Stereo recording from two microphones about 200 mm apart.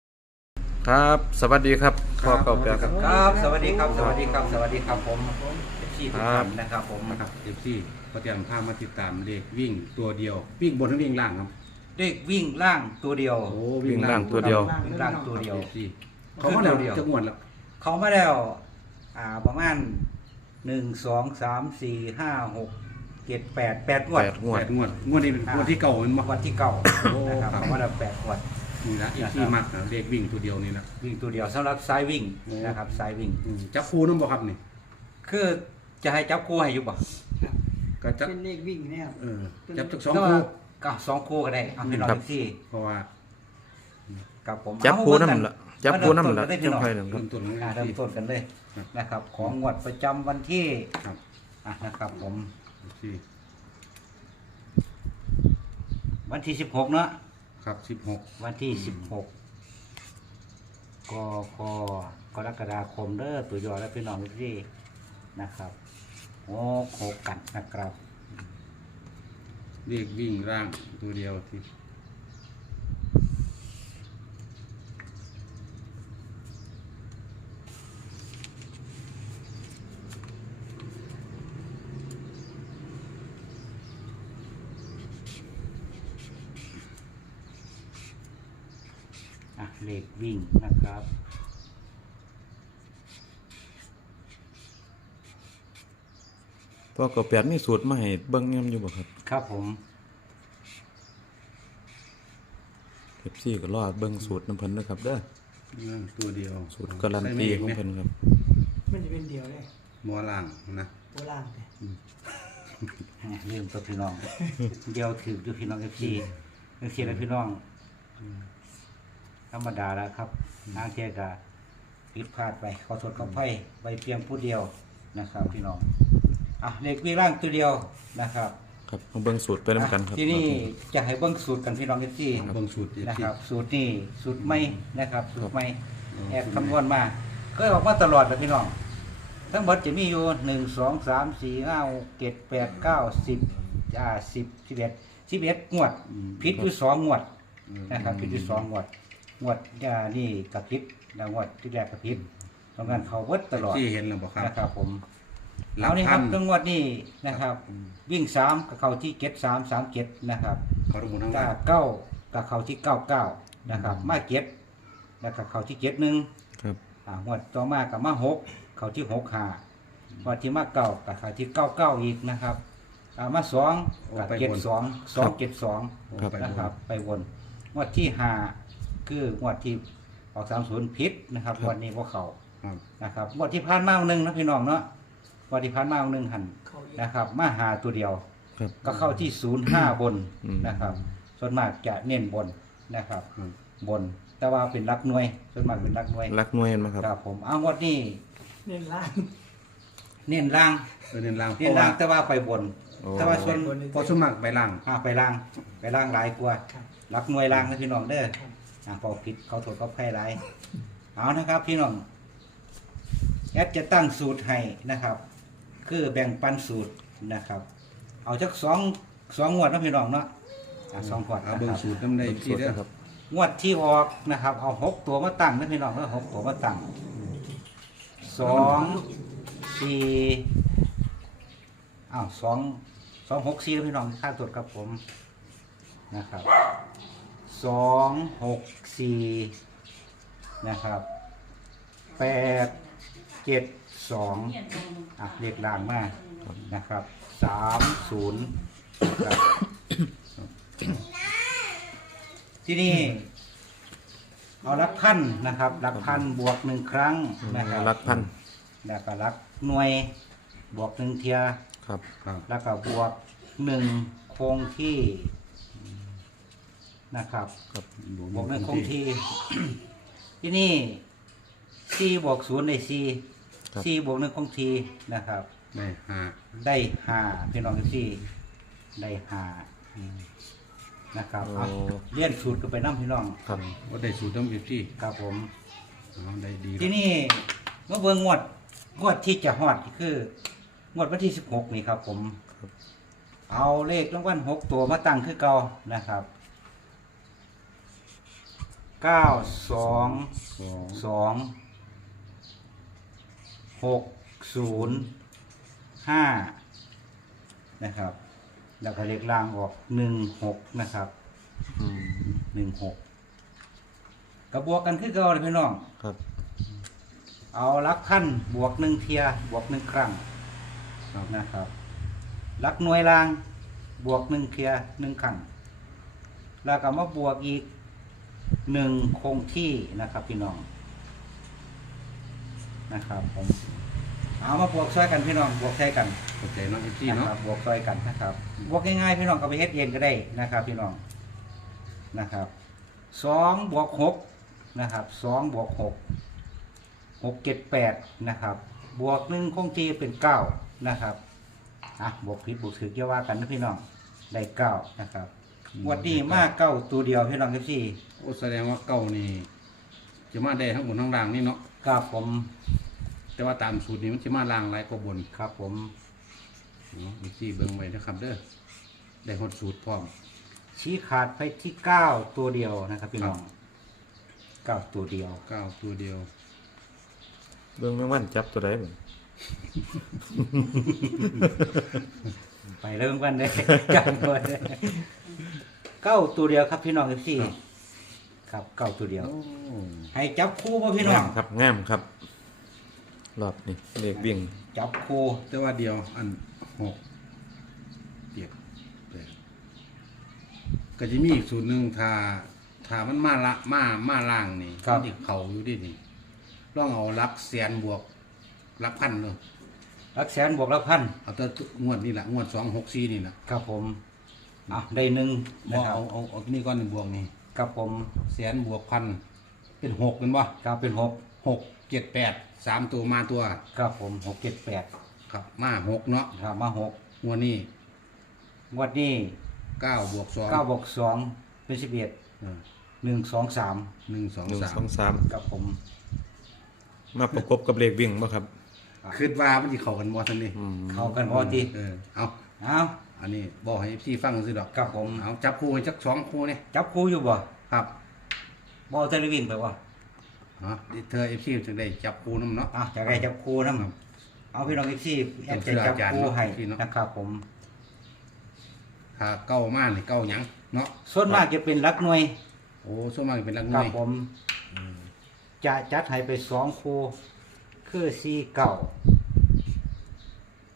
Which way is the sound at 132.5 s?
55° left (ahead or behind).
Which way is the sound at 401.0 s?
50° left (ahead or behind).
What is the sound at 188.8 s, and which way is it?
Speech, 25° right (ahead or behind).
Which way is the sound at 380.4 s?
20° left (ahead or behind).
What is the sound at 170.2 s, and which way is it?
A man's voice, 25° right (ahead or behind).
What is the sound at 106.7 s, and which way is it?
A man's voice, 25° left (ahead or behind).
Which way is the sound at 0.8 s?
5° left (ahead or behind).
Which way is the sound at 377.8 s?
25° left (ahead or behind).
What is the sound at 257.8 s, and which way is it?
A man's voice, 20° left (ahead or behind).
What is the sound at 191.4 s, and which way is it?
Speech, 25° right (ahead or behind).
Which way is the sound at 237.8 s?
10° right (ahead or behind).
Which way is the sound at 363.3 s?
50° left (ahead or behind).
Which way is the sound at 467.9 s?
10° right (ahead or behind).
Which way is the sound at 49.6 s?
20° right (ahead or behind).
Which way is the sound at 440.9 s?
30° right (ahead or behind).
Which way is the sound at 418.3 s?
40° left (ahead or behind).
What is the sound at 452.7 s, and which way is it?
Speech, 30° right (ahead or behind).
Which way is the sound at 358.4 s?
50° left (ahead or behind).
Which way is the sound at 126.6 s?
20° right (ahead or behind).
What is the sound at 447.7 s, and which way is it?
Speech, 55° left (ahead or behind).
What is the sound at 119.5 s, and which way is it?
Speech, 5° right (ahead or behind).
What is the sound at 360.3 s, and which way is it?
Speech, 50° left (ahead or behind).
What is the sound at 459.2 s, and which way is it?
Speech, 50° left (ahead or behind).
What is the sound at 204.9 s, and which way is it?
Speech, 35° right (ahead or behind).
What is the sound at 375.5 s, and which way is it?
Speech, 50° left (ahead or behind).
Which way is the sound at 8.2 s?
55° left (ahead or behind).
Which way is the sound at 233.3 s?
20° right (ahead or behind).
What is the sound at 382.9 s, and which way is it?
Speech, 20° right (ahead or behind).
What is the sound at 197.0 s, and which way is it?
Speech, 25° right (ahead or behind).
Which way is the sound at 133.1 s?
15° right (ahead or behind).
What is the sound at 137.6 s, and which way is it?
Speech, 25° right (ahead or behind).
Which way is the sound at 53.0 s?
55° left (ahead or behind).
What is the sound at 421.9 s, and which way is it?
Speech, 40° left (ahead or behind).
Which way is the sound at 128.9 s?
25° left (ahead or behind).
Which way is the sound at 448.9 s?
30° right (ahead or behind).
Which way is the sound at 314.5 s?
30° right (ahead or behind).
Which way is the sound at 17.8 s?
10° right (ahead or behind).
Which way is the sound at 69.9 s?
55° left (ahead or behind).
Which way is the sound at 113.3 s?
15° right (ahead or behind).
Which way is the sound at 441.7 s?
50° left (ahead or behind).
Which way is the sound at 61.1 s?
Centre (ahead or behind).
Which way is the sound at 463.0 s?
50° left (ahead or behind).